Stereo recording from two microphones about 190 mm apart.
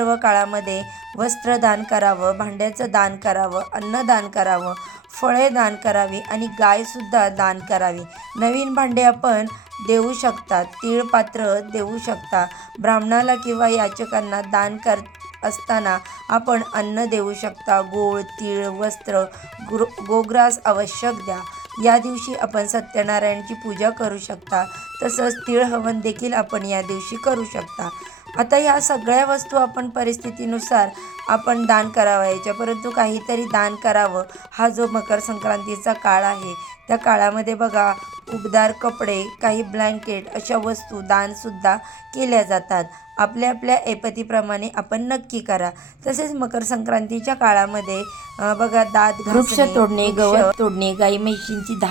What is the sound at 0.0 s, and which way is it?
Speech, 15° right (ahead or behind).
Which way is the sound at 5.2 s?
20° right (ahead or behind).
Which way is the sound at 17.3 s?
15° right (ahead or behind).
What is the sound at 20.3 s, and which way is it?
Speech, 15° right (ahead or behind).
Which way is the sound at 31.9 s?
15° right (ahead or behind).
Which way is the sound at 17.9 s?
Centre (ahead or behind).